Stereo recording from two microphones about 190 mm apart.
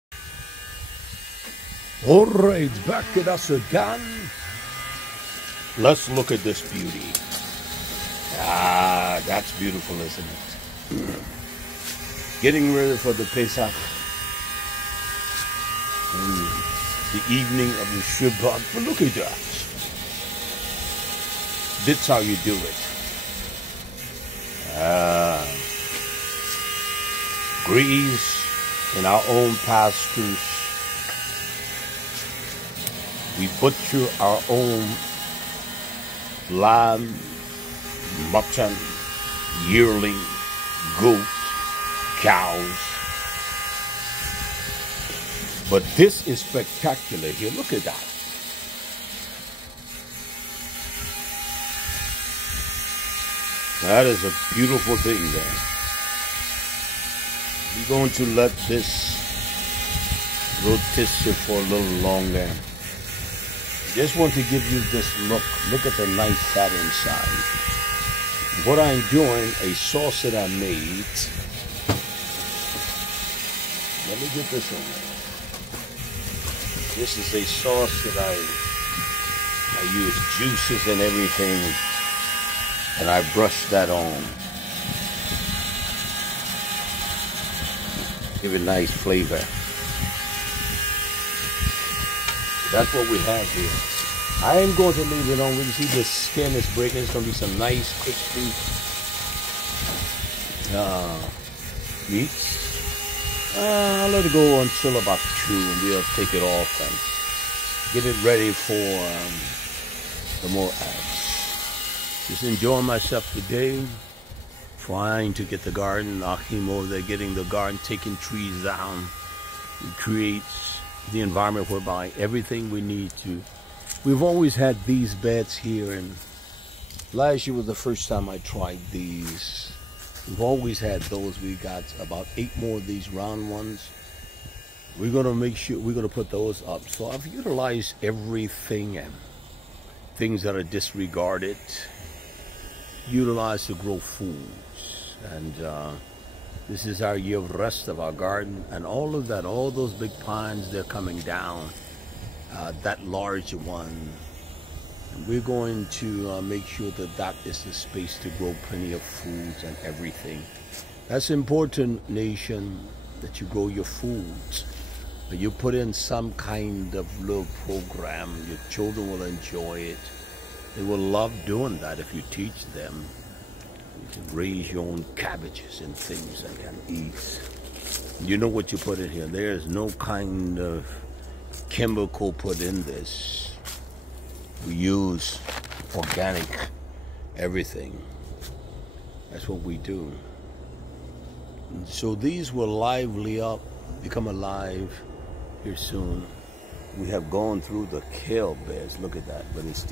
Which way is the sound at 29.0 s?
5° right (ahead or behind).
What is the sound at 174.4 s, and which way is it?
Speech, 10° right (ahead or behind).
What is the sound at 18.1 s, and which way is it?
Speech, 15° right (ahead or behind).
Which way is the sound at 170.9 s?
5° right (ahead or behind).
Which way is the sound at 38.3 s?
5° right (ahead or behind).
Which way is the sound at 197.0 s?
15° right (ahead or behind).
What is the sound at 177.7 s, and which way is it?
Speech, 10° right (ahead or behind).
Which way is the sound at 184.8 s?
5° left (ahead or behind).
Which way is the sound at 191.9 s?
Centre (ahead or behind).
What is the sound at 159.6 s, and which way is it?
Speech, centre (ahead or behind).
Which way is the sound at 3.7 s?
Centre (ahead or behind).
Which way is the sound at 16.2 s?
20° right (ahead or behind).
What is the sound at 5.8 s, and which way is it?
Speech, 10° right (ahead or behind).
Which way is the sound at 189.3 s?
5° right (ahead or behind).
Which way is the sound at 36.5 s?
5° right (ahead or behind).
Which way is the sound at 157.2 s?
5° right (ahead or behind).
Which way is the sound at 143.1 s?
5° right (ahead or behind).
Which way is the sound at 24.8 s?
5° right (ahead or behind).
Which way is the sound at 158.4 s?
45° right (ahead or behind).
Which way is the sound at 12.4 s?
Centre (ahead or behind).